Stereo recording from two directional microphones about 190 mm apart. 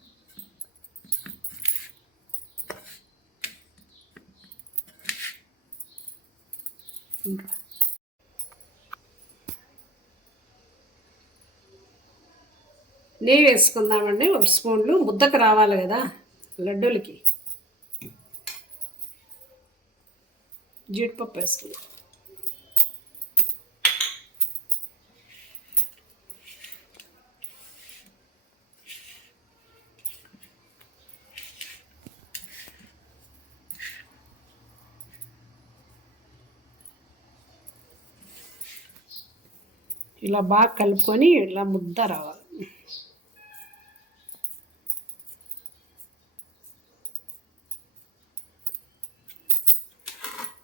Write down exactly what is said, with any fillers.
ఇంకా నెయ్యి వేసుకుందామండి ఒక స్పూన్లు, ముద్దకు రావాలి కదా లడ్డూలకి. జీడిపప్పు వేసుకుందాం. ఇలా బాగా కలుపుకొని ఇలా ముద్ద రావాలి.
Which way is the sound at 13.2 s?
25° right (ahead or behind).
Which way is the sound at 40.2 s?
40° right (ahead or behind).